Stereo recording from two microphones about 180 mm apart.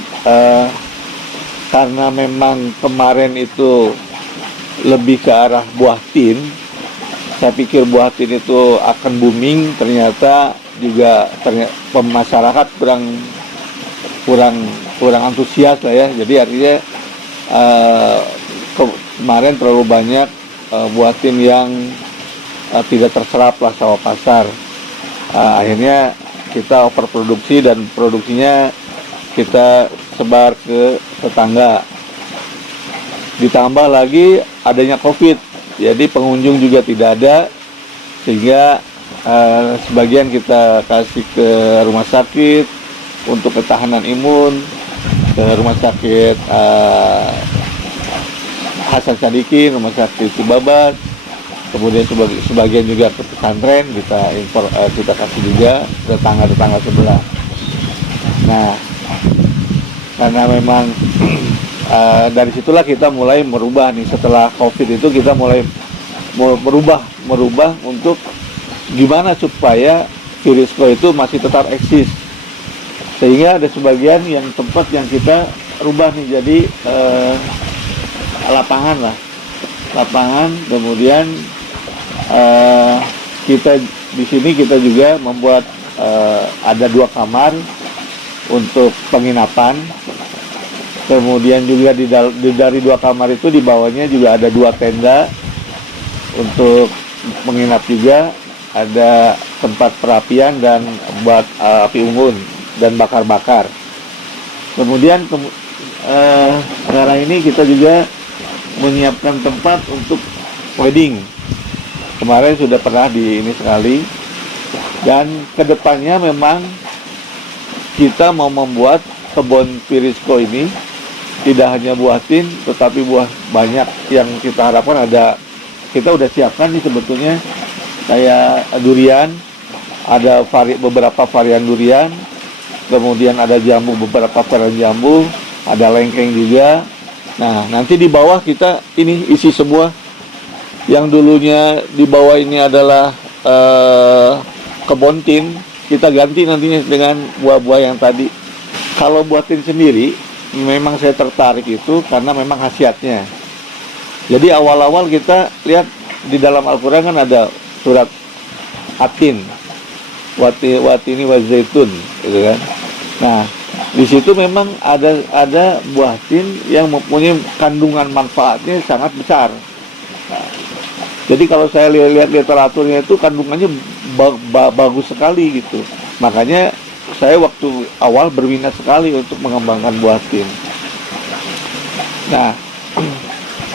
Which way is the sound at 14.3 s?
40° left (ahead or behind).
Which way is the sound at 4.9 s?
35° left (ahead or behind).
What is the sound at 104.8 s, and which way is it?
Speech, 40° left (ahead or behind).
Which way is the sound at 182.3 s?
40° left (ahead or behind).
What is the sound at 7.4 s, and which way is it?
Speech, 40° left (ahead or behind).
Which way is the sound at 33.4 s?
40° left (ahead or behind).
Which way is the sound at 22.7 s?
40° left (ahead or behind).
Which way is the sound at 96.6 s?
40° left (ahead or behind).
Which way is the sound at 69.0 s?
35° left (ahead or behind).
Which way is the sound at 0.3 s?
40° left (ahead or behind).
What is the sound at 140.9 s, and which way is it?
Speech, 35° left (ahead or behind).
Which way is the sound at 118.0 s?
35° left (ahead or behind).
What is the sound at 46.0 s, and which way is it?
Speech, 40° left (ahead or behind).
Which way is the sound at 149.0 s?
45° left (ahead or behind).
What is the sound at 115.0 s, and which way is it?
Speech, 40° left (ahead or behind).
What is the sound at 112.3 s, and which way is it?
Speech, 40° left (ahead or behind).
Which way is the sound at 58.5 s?
40° left (ahead or behind).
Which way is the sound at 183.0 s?
40° left (ahead or behind).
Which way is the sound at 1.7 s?
40° left (ahead or behind).